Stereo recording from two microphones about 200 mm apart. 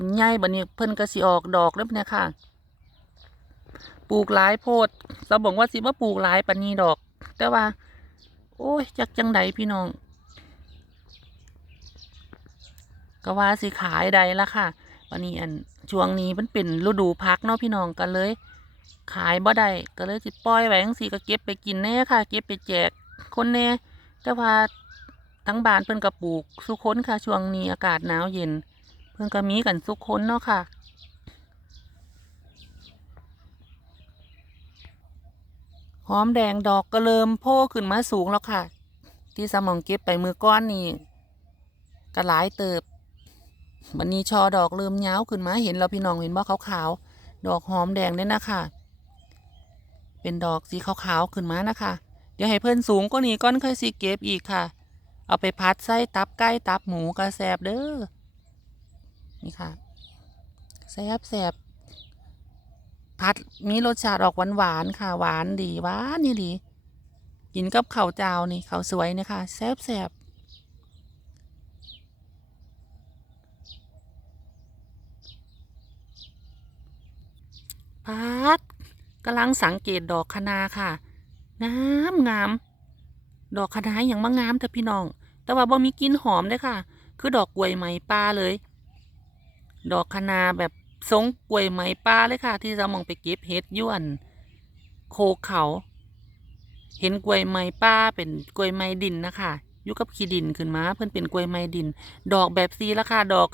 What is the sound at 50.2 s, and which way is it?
Speech, 5° left (ahead or behind).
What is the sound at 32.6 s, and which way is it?
Bird, 90° right.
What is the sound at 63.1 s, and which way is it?
A woman's voice, 15° left (ahead or behind).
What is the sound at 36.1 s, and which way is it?
Speech, 5° left (ahead or behind).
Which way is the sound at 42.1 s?
15° left (ahead or behind).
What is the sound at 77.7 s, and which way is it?
Speech, 10° right (ahead or behind).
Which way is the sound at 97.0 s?
10° right (ahead or behind).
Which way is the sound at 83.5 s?
10° right (ahead or behind).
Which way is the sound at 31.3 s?
25° right (ahead or behind).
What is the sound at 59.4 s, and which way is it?
Speech, 15° left (ahead or behind).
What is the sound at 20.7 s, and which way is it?
Speech, 25° right (ahead or behind).